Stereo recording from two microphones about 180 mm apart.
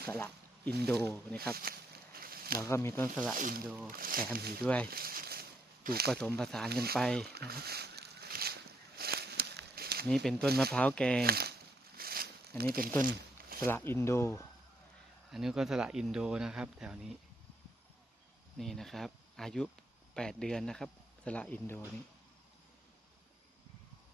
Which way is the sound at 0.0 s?
10° left (ahead or behind).